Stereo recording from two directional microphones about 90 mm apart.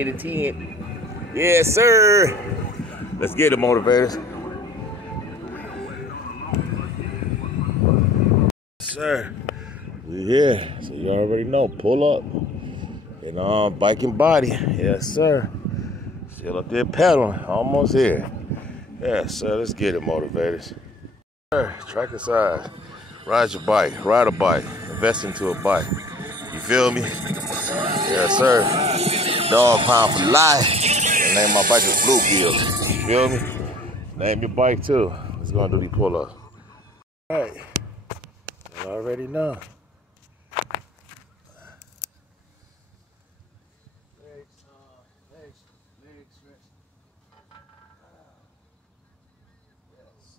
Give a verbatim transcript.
The ten. Yes, sir. Let's get it, motivators. Yes, sir. We here. So you already know. Pull up. And um, bike and body. Yes, sir. Still up there pedaling. Almost here. Yes, sir. Let's get it, motivators. Sir, track size. Ride your bike. Ride a bike. Invest into a bike. You feel me? Yes, sir. Dog pound for life. And name my bike is Bluegill. You feel me? Name your bike too. Let's go and do these pull-ups. All right. You already know. Legs, uh, legs, legs stretch. Yes.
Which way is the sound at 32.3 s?
70° right (ahead or behind).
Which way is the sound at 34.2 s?
90° right.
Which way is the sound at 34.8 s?
75° right (ahead or behind).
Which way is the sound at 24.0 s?
20° right (ahead or behind).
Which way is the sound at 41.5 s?
25° right (ahead or behind).